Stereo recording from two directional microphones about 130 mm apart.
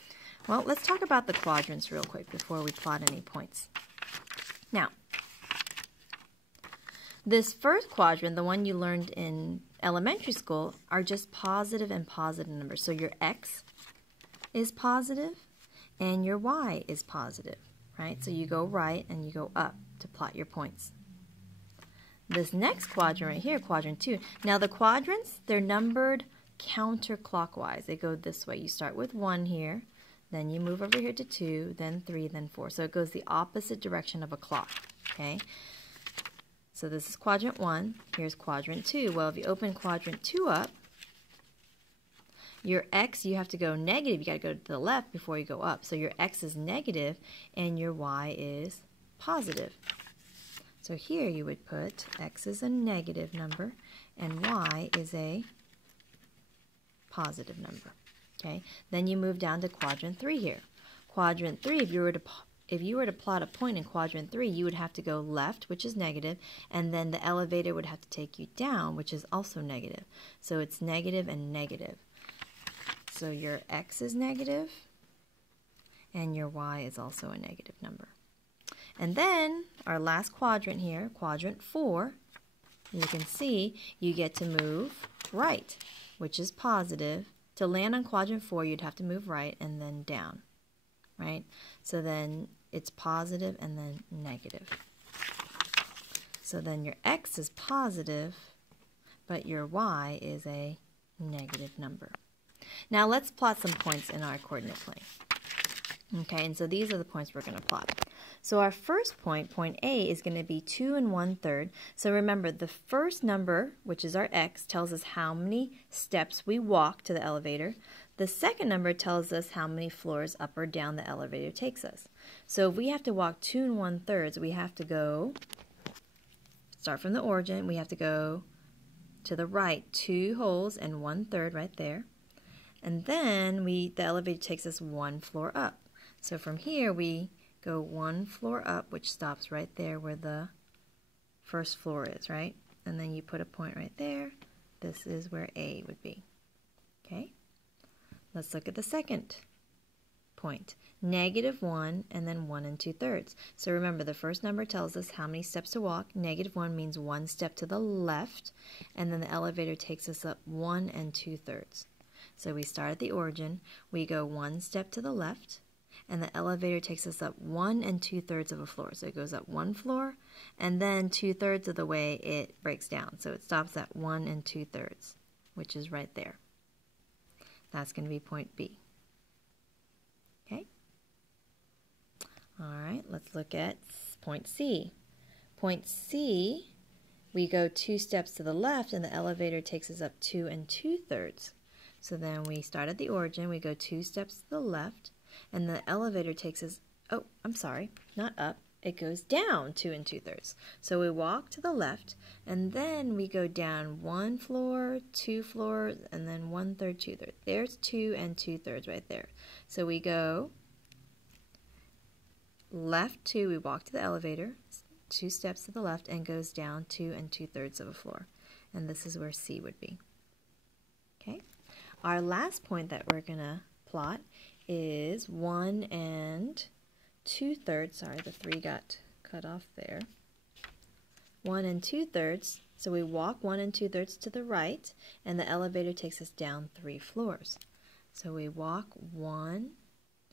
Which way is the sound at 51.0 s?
35° right (ahead or behind).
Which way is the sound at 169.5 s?
25° right (ahead or behind).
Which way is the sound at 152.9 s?
20° right (ahead or behind).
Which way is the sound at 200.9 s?
20° right (ahead or behind).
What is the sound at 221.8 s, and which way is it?
Speech, 15° right (ahead or behind).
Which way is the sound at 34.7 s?
10° left (ahead or behind).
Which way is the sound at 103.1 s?
20° right (ahead or behind).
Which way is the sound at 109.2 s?
20° right (ahead or behind).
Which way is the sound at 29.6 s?
25° right (ahead or behind).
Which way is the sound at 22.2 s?
5° right (ahead or behind).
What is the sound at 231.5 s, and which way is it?
Speech, 15° right (ahead or behind).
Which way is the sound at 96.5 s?
25° right (ahead or behind).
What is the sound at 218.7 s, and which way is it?
Speech, 15° right (ahead or behind).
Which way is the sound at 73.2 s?
25° right (ahead or behind).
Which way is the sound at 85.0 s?
35° left (ahead or behind).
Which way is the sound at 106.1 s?
25° right (ahead or behind).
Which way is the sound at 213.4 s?
10° right (ahead or behind).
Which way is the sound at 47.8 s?
20° right (ahead or behind).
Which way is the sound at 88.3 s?
25° right (ahead or behind).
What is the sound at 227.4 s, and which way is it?
Speech, 25° right (ahead or behind).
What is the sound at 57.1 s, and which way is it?
Speech, 30° right (ahead or behind).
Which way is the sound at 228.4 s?
5° right (ahead or behind).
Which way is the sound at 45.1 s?
30° right (ahead or behind).